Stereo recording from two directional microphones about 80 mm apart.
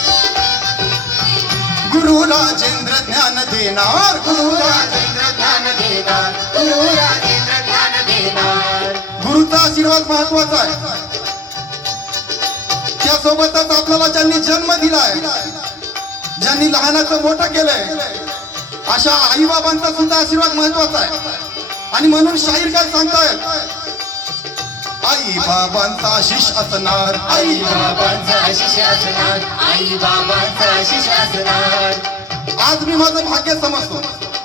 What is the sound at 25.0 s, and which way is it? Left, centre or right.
A man's voice, right.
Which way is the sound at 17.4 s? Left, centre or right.
Right.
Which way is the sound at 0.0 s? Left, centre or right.
Right.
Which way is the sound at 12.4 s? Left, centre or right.
Right.